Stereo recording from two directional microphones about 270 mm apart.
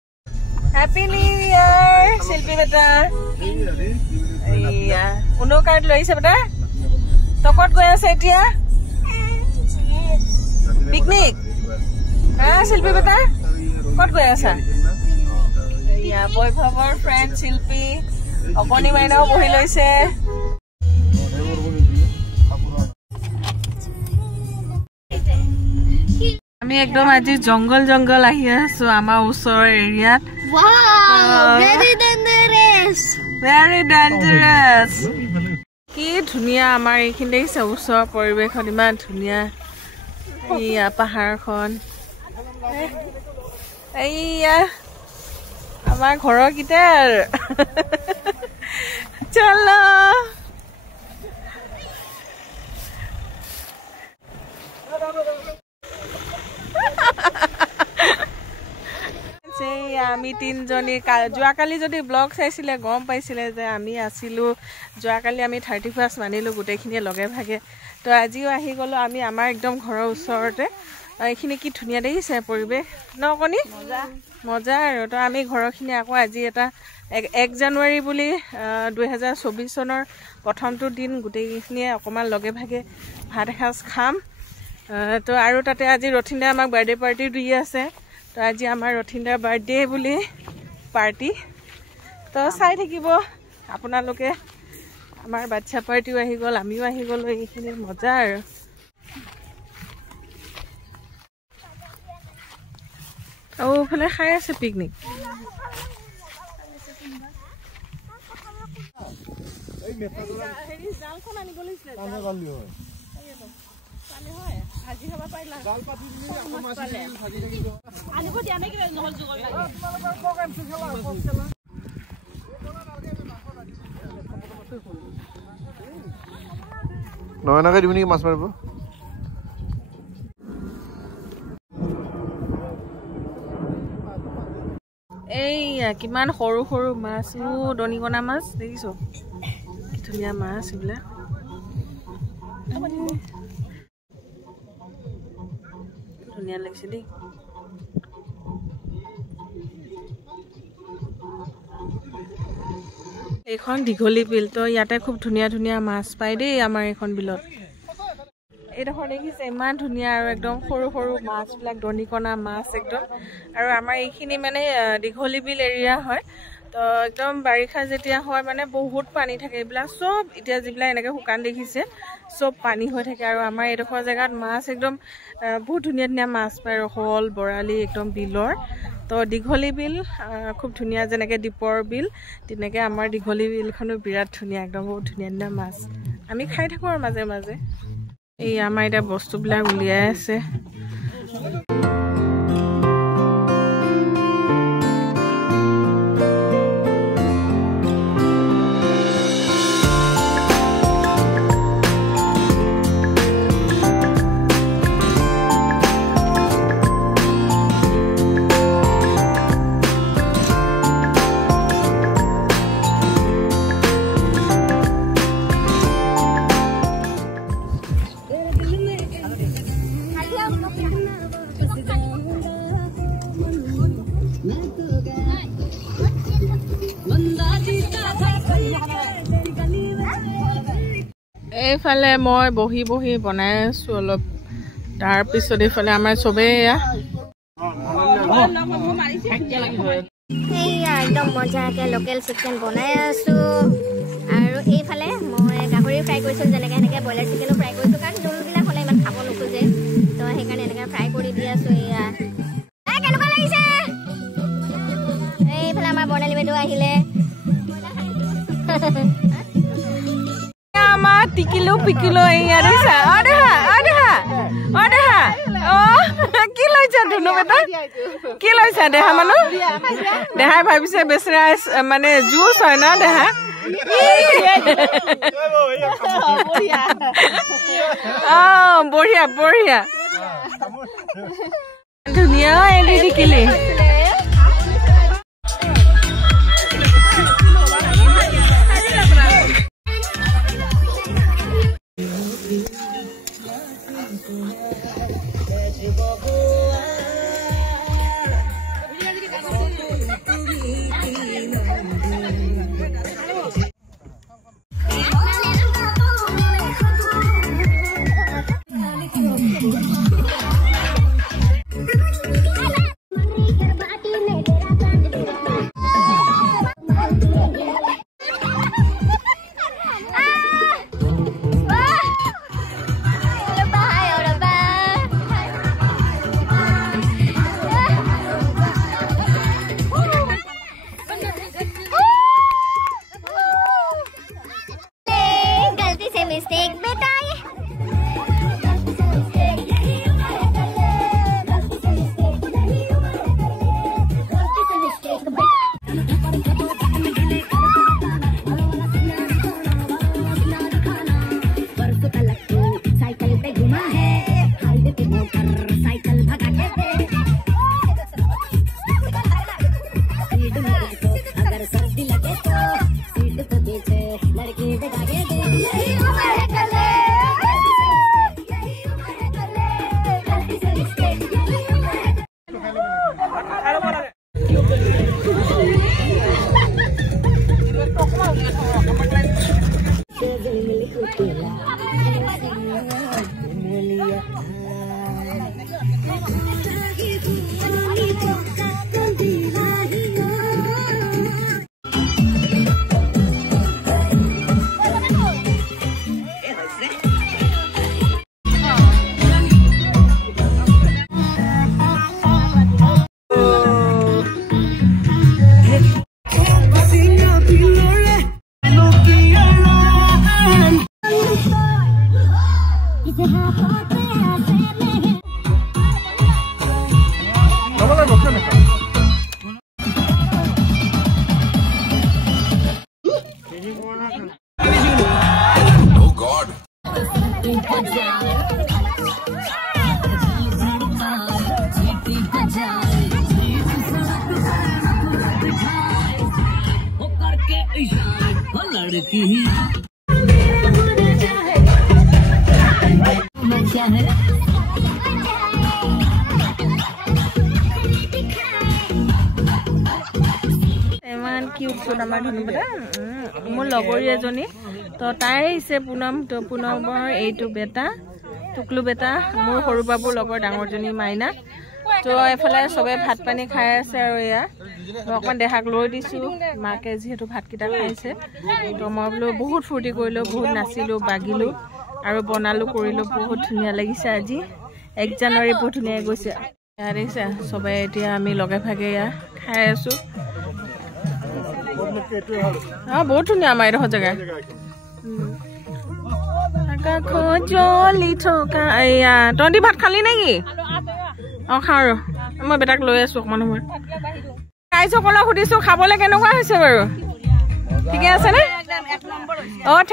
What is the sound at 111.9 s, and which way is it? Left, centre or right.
Speech, left.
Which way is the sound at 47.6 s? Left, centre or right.
Centre.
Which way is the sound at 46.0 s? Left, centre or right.
Centre.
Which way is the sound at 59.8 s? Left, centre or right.
Left.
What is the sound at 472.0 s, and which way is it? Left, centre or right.
Speech, centre.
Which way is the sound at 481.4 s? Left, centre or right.
Centre.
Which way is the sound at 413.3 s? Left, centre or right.
Centre.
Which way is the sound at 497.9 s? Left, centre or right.
Centre.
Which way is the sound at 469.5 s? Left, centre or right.
Centre.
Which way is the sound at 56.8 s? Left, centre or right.
Centre.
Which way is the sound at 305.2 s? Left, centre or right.
Centre.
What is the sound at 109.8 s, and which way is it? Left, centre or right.
Speech, left.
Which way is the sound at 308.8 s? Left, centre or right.
Right.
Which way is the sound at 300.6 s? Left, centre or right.
Right.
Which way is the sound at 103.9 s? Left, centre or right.
Centre.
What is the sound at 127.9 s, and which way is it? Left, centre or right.
Speech, centre.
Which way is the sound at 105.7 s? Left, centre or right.
Centre.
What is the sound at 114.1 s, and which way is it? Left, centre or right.
Speech, left.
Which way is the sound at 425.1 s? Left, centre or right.
Centre.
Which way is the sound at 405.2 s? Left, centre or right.
Left.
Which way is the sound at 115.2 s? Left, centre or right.
Centre.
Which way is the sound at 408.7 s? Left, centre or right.
Centre.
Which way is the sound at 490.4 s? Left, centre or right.
Centre.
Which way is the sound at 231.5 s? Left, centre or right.
Centre.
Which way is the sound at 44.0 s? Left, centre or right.
Centre.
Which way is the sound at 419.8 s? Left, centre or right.
Centre.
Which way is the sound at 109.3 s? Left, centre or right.
Centre.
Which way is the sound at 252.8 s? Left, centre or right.
Centre.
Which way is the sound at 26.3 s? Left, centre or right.
Centre.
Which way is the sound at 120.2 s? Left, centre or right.
Centre.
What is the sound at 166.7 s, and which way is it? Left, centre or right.
Speech, centre.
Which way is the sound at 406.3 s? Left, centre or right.
Right.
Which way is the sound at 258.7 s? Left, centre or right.
Centre.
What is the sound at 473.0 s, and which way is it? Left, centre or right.
Speech, right.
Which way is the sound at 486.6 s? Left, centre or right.
Centre.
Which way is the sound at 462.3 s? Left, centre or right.
Centre.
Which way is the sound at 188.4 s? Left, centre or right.
Centre.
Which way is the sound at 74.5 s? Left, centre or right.
Centre.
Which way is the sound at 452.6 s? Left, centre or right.
Centre.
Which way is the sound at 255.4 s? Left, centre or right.
Centre.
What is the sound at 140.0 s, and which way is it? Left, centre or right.
Speech, centre.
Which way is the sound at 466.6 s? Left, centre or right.
Centre.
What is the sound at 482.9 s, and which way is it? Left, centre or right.
Speech, centre.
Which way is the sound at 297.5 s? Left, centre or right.
Right.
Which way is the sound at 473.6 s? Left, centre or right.
Centre.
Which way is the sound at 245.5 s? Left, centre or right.
Centre.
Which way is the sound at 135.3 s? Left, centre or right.
Centre.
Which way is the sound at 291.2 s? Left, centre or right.
Centre.